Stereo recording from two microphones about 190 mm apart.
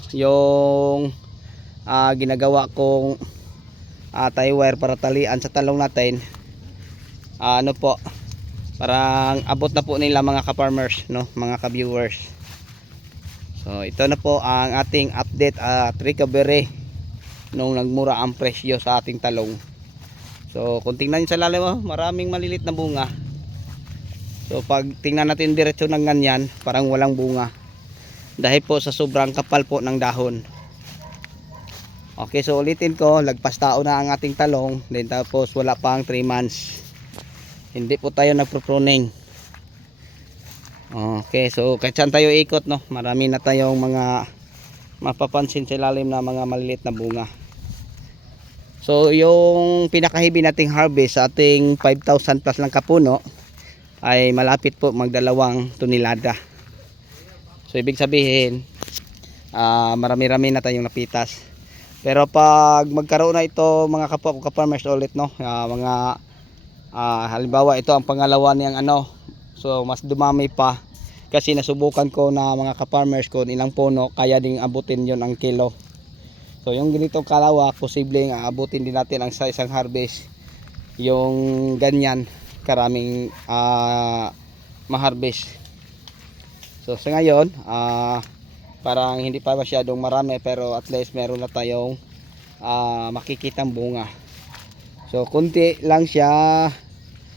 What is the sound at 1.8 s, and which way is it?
Speech, 15° right (ahead or behind).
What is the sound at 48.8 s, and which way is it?
Speech, 25° right (ahead or behind).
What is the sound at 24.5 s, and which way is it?
Speech, 15° right (ahead or behind).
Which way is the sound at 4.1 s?
15° right (ahead or behind).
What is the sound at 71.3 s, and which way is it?
Speech, 5° right (ahead or behind).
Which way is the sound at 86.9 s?
20° right (ahead or behind).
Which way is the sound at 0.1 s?
Centre (ahead or behind).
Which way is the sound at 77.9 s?
25° right (ahead or behind).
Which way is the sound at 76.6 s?
25° right (ahead or behind).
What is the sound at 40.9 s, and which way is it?
Speech, 15° right (ahead or behind).